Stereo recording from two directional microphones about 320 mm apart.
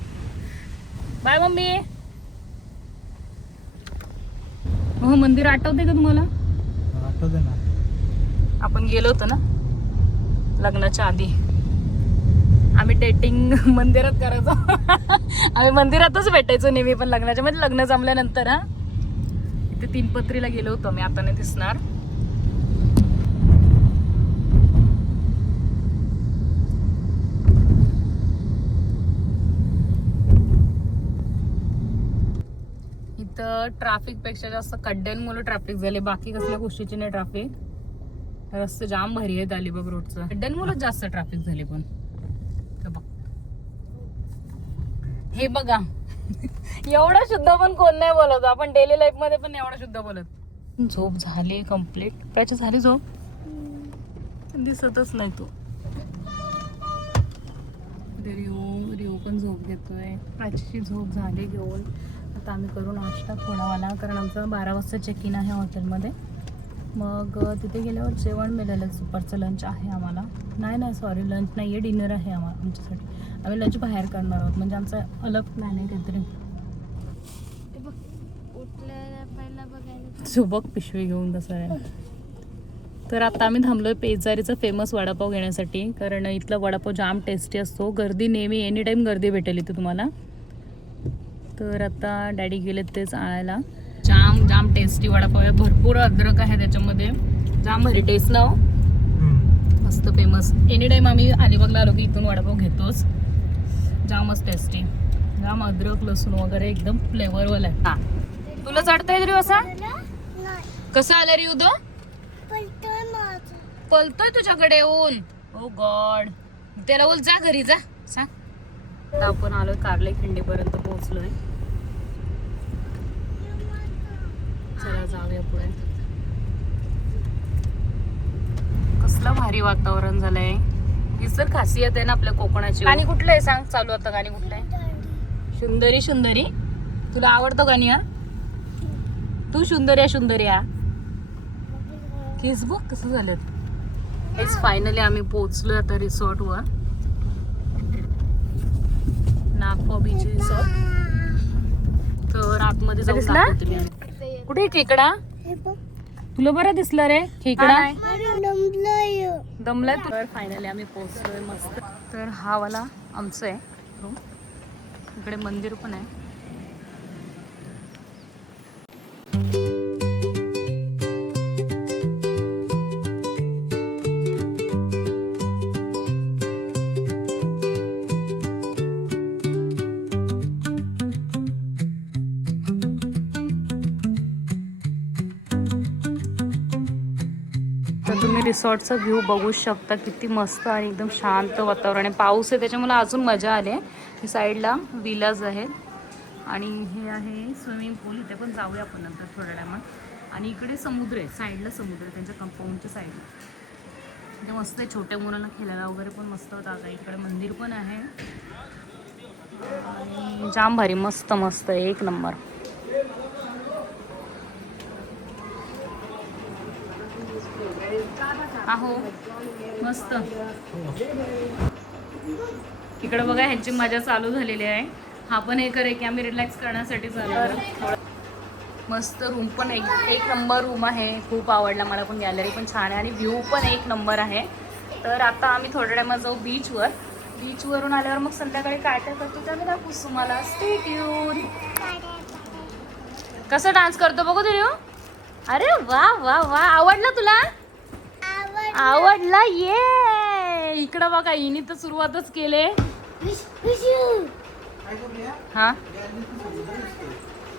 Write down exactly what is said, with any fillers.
Bye mummy. हो मंदिर आठवते का तुम्हाला? आठवते ना. आपण गेलो होतो ना लग्नाच्या आधी. आम्ही डेटिंग मंदिरात करायचो. आम्ही मंदिरातच भेटायचो नेहमी, पण लग्नाच्या मध्ये लग्न जमल्यानंतर हा इथे तीन पत्रीला गेलो होतो मी. आता नाही दिसणार. इथं ट्रॅफिक पेक्षा जास्त खड्ड्यांमुळे ट्रॅफिक झाले, बाकी कसल्या गोष्टीची नाही ट्रॅफिक. रस्ते जाम भारी आहेत अलिबाग रोडचं. खड्ड्यांमुळे जास्त ट्रॅफिक झाले. पण हे बघा एवढं शुद्ध पण कोण नाही बोलत. आपण डेली लाईफ मध्ये पण एवढं शुद्ध बोलत. झोप झाली कम्प्लीट. त्याची झाली झोप, दिसतच नाही. तो रिओ रिओ पण झोप घेतोय. प्राचीची झोप झाली घेऊन. आता आम्ही करू नाश्ता थोडावाला, कारण आमचं बारा वाजता चेक इन आहे हॉटेलमध्ये. मग तिथे गेल्यावर जेवण मिळालं. दुपारचं लंच आहे आम्हाला. नाही नाही सॉरी लंच नाही आहे, डिनर आहे आम्हाला आमच्यासाठी. आम्ही लंच बाहेर करणार आहोत, म्हणजे आमचा अलग प्लॅन आहे काहीतरी. सुबक पिशवी घेऊन कसं आहे. तर आता आम्ही थांबलोय पेजारीचा फेमस वडापाव घेण्यासाठी, कारण इथला वडापाव जाम टेस्टी असतो. गर्दी नेहमी एनी टाईम गर्दी भेटेल इथे तुम्हाला. तर आता डॅडी गेलेत तेच आणायला. जाम जाम टेस्टी वडापाव आहे. भरपूर अद्रक आहे त्याच्यामध्ये. जाम भारी टेस्ट ना, मस्त फेमस. एनी टाईम आम्ही अलिबागला आलो की इथून वडापाव घेतोच. जामच टेस्टी. जाम अद्रक लसूण वगैरे एकदम फ्लेवरवाला आहे. हा तुला चढता येत रे असा? कसं आलं रे उदो? पलतोय तुझ्याकडे येऊन. ओ गॉड. त्याला बोल जा घरी जा सांग. आपण आलोय कार्ले खिंडी पर्यंत पोहोचलोय. चला जाऊया पुढे. कसलं भारी वातावरण झालंय. ही सर खासियत आहे ना आपल्या कोकणाची. गाणी कुठलं आहे सांग चालू आता? गाणी कुठलं आहे? सुंदरी सुंदरी. तुला आवडतो गाणी? हा तू सुंदर्या सुंदर्या. केस बघ कसं झालं. फायनली आम्ही पोहोचलोय आता रिसॉर्ट वर. नागपा बीच रिसॉर्ट. तर आतमध्ये जाऊन दाखवते मी. कुठे खेकडा? तुला बरं दिसलं रे खेकडा? दमलाय. तर फायनली आम्ही पोहोचलोय मस्त. तर हा वाला आमचं आहे रूम. इकडे मंदिर पण आहे. तुम्ही रिसॉर्टचा व्ह्यू बघू शकता. किती मस्त आणि एकदम शांत वातावरण आहे. पाऊस आहे त्याच्यामुळे अजून मजा आली. हे साईडला विलाज आहेत आणि हे आहे स्विमिंग पूल. इथे पण जाऊया आपण नंतर थोड्या टायमात. आणि इकडे समुद्र आहे, साईडला समुद्र आहे त्यांच्या कंपाऊंडच्या साईडला. इथे मस्त आहे. छोट्या मुलांना खेळायला वगैरे पण मस्त जागा. इकडे मंदिर पण आहे आणि जाम भारी मस्त मस्त एक नंबर. आहो मस्त. इकडे बघा ह्यांची मजा चालू झालेली आहे. हा पण हे करे की आम्ही रिलॅक्स करण्यासाठी चालू. मस्त रूम पण एक एक नंबर रूम आहे. खूप आवडला मला पण. गॅलरी पण छान आहे आणि व्ह्यू पण एक नंबर आहे. तर आता आम्ही थोड्या टायमात जाऊ बीचवर. बीचवरून आल्यावर मग संध्याकाळी काय काय करतो ते आम्ही दाखवू तुम्हाला. Stay tune. कसं डान्स करतो बघू तरी. अरे वा वा वा. आवडला तुला? आवडला. ये इकडं बघा हिने तर सुरुवातच केले. हा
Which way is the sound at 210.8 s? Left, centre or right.
Centre.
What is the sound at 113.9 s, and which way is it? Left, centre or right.
Speech, right.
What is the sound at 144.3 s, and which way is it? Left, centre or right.
Speech, centre.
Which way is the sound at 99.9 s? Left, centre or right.
Centre.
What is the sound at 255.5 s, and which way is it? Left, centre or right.
A woman's voice, centre.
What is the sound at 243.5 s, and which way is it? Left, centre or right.
A woman's voice, centre.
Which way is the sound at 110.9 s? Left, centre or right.
Centre.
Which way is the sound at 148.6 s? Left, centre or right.
Centre.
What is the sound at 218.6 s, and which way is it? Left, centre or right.
A woman's voice, centre.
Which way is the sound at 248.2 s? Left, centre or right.
Centre.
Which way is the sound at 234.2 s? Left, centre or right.
Centre.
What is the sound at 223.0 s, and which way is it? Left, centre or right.
A woman's voice, centre.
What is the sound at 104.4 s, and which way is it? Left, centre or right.
A woman's voice, centre.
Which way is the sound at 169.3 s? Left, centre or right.
Centre.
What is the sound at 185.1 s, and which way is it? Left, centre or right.
Music, centre.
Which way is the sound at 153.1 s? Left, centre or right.
Centre.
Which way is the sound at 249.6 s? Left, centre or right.
Centre.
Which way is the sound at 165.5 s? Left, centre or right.
Centre.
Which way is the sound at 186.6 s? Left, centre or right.
Centre.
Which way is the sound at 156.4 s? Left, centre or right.
Centre.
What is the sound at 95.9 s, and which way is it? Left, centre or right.
A woman's voice, centre.